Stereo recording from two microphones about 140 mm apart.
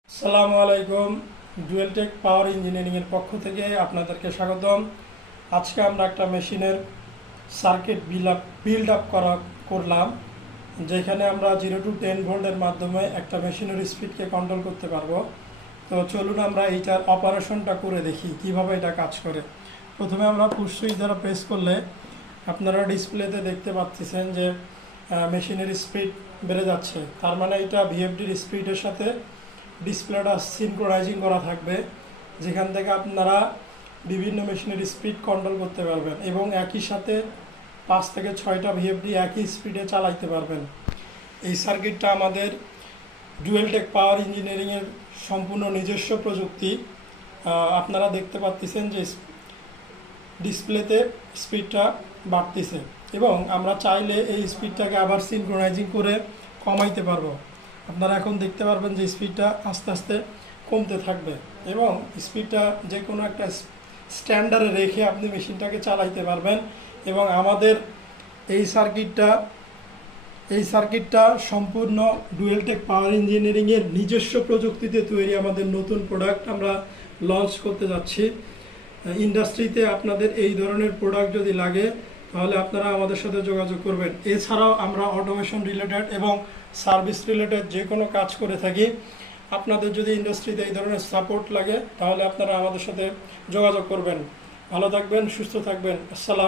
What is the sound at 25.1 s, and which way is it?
A man's voice, 90° right.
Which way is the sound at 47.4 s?
55° right (ahead or behind).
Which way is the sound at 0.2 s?
90° right.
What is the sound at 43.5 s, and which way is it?
Speech, 70° right (ahead or behind).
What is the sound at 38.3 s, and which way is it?
A man's voice, 80° right.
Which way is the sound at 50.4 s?
70° right (ahead or behind).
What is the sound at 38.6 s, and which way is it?
Speech, 90° right.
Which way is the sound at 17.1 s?
90° right.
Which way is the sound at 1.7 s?
75° right (ahead or behind).